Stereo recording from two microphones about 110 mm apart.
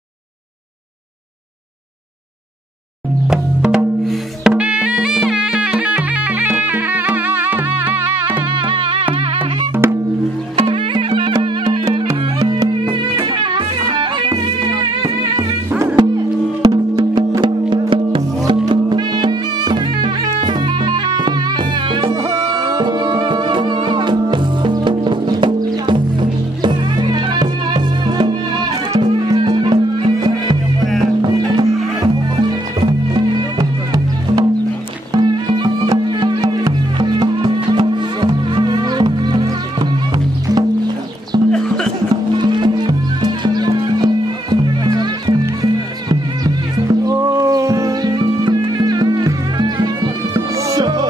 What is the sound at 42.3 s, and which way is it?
Music, 45° right (ahead or behind).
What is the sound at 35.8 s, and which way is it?
Music, 35° right (ahead or behind).